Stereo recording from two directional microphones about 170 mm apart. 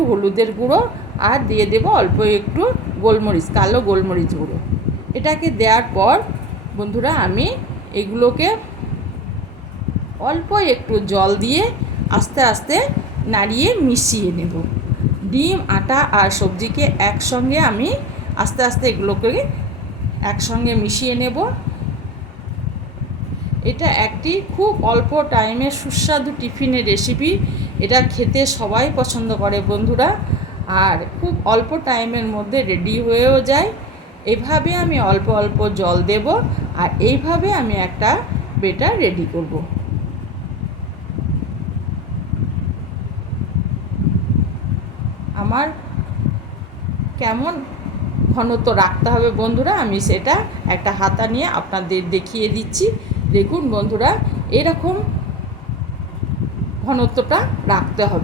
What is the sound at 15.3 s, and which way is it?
Speech, 20° right (ahead or behind).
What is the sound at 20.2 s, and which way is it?
A woman's voice, 20° right (ahead or behind).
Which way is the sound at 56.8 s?
20° right (ahead or behind).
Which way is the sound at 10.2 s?
20° right (ahead or behind).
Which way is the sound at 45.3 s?
25° right (ahead or behind).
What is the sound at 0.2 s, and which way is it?
Speech, 20° right (ahead or behind).